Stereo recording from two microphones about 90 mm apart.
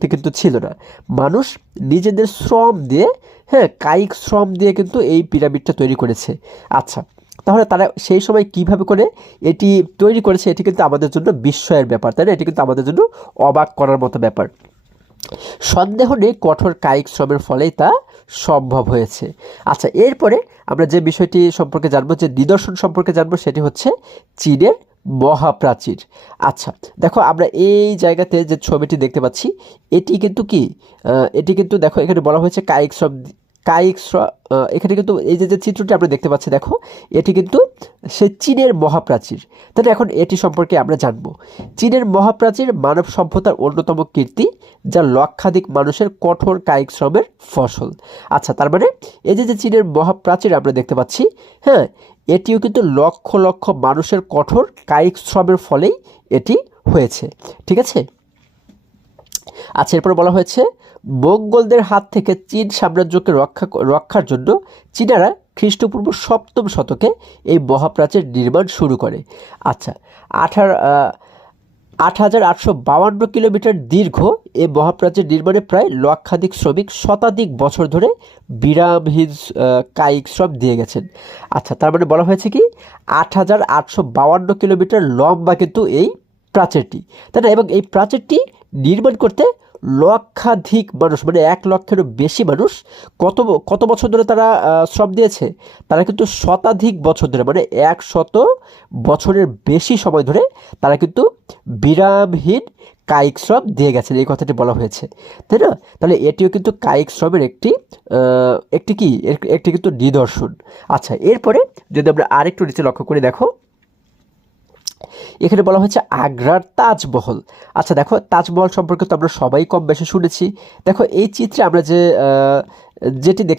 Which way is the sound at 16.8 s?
35° right (ahead or behind).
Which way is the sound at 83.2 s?
40° right (ahead or behind).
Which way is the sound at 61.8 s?
35° right (ahead or behind).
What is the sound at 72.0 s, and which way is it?
Speech, 50° right (ahead or behind).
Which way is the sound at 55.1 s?
50° right (ahead or behind).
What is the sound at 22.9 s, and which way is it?
Speech, 35° right (ahead or behind).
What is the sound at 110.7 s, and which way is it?
Speech, 35° right (ahead or behind).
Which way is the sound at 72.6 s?
65° right (ahead or behind).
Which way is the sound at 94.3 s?
45° right (ahead or behind).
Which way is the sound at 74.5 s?
50° right (ahead or behind).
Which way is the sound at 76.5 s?
75° right (ahead or behind).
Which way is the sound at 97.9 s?
60° right (ahead or behind).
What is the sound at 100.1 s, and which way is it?
Speech, 45° right (ahead or behind).